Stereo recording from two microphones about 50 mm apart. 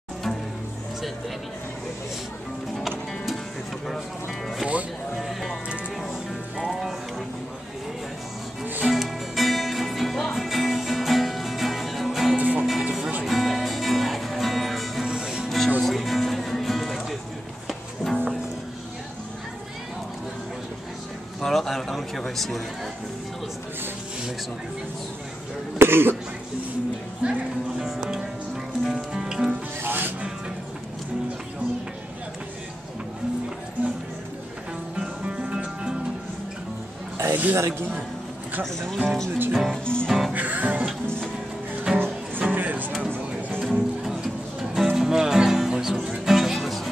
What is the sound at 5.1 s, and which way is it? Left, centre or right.
Music, centre.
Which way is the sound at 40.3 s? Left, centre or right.
Right.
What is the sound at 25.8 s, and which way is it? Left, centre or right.
Speech, right.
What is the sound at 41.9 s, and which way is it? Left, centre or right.
Music, right.